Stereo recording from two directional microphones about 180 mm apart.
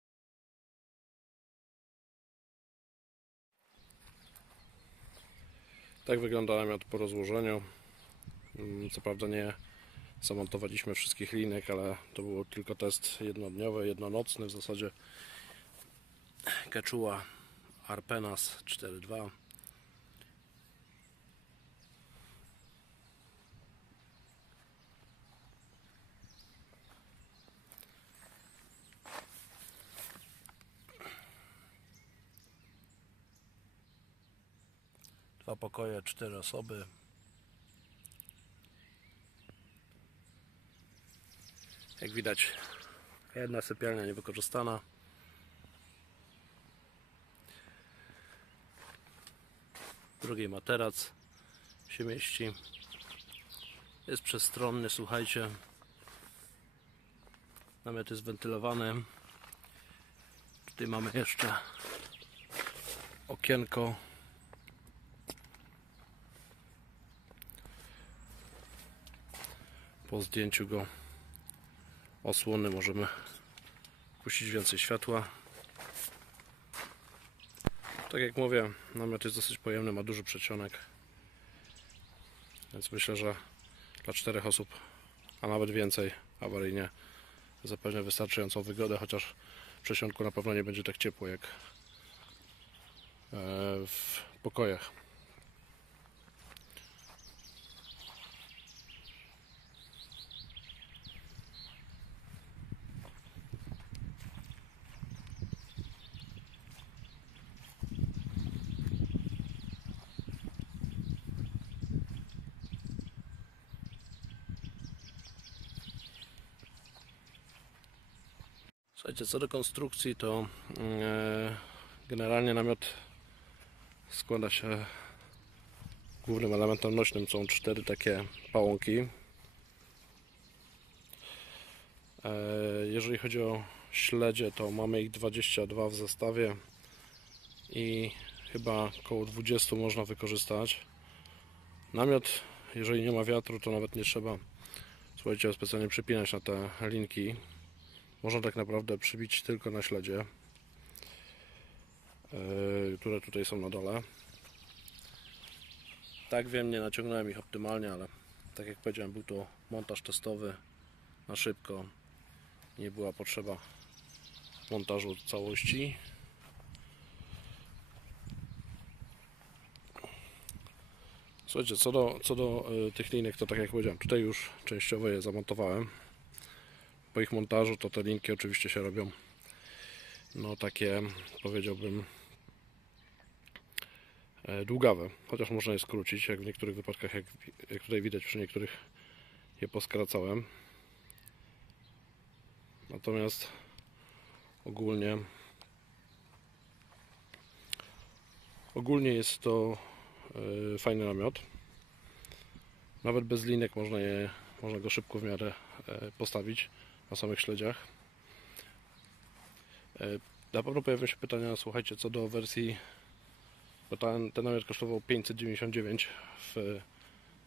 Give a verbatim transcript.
Tak wygląda namiot po rozłożeniu. Co prawda nie zamontowaliśmy wszystkich linek, ale to był tylko test jednodniowy, jednonocny. W zasadzie Quechua Arpenas cztery dwa. Dwa pokoje, cztery osoby. Jak widać, jedna sypialnia niewykorzystana. W drugiej materac się mieści. Jest przestronny, słuchajcie. Namiot jest wentylowany. Tutaj mamy jeszcze okienko. Po zdjęciu go osłony możemy puścić więcej światła. Tak jak mówię, namiot jest dosyć pojemny, ma duży przedsionek, więc myślę, że dla czterech osób, a nawet więcej awaryjnie zapewnia wystarczającą wygodę, chociaż w przedsionku na pewno nie będzie tak ciepło jak w pokojach. Słuchajcie, co do konstrukcji, to e, generalnie namiot składa się, głównym elementem nośnym są cztery takie pałąki. E, jeżeli chodzi o śledzie, to mamy ich dwadzieścia dwa w zestawie i chyba około dwadzieścia można wykorzystać. Namiot, jeżeli nie ma wiatru, to nawet nie trzeba, słuchajcie, specjalnie przypinać na te linki. Można tak naprawdę przybić tylko na śledzie, yy, które tutaj są na dole. Tak, wiem, nie naciągnąłem ich optymalnie, ale tak jak powiedziałem, był to montaż testowy na szybko. Nie była potrzeba montażu całości. Słuchajcie, co do, co do yy, tych linek, to tak jak powiedziałem, tutaj już częściowo je zamontowałem. Po ich montażu to te linki oczywiście się robią, no takie, powiedziałbym, długawe, chociaż można je skrócić, jak w niektórych wypadkach, jak, jak tutaj widać, przy niektórych je poskracałem. Natomiast ogólnie ogólnie jest to yy, fajny namiot. Nawet bez linek można, je, można go szybko w miarę yy, postawić na samych śledziach. Na pewno pojawią się pytania, słuchajcie, co do wersji, bo ten, ten namiot kosztował pięćset dziewięćdziesiąt dziewięć w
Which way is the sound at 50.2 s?
5° right (ahead or behind).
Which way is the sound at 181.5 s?
Centre (ahead or behind).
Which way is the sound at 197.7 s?
10° left (ahead or behind).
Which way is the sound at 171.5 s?
Centre (ahead or behind).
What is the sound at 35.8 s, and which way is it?
Speech, 5° right (ahead or behind).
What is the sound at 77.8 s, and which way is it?
Speech, 10° left (ahead or behind).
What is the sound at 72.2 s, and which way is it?
Speech, 15° left (ahead or behind).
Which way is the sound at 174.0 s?
Centre (ahead or behind).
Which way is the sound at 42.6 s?
5° right (ahead or behind).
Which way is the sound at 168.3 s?
5° right (ahead or behind).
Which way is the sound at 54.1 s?
10° right (ahead or behind).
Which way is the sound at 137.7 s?
Centre (ahead or behind).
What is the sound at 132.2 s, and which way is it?
Speech, 15° left (ahead or behind).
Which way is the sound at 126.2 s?
10° left (ahead or behind).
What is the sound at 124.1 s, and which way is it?
Speech, 5° left (ahead or behind).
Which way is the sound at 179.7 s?
Centre (ahead or behind).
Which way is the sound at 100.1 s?
65° left (ahead or behind).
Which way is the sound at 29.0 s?
Centre (ahead or behind).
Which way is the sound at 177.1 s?
5° left (ahead or behind).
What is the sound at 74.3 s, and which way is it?
Speech, 5° left (ahead or behind).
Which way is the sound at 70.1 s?
10° left (ahead or behind).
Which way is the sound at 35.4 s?
Centre (ahead or behind).